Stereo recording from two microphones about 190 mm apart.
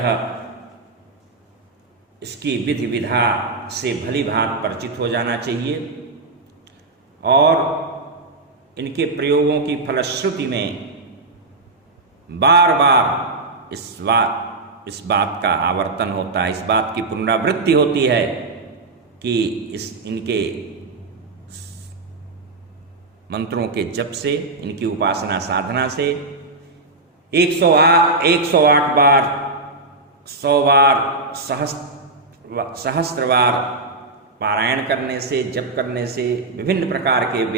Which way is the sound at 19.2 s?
60° right (ahead or behind).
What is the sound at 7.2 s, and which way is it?
A man's voice, 60° right (ahead or behind).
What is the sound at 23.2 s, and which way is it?
A man's voice, 60° right (ahead or behind).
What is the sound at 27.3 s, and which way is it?
A man's voice, 55° right (ahead or behind).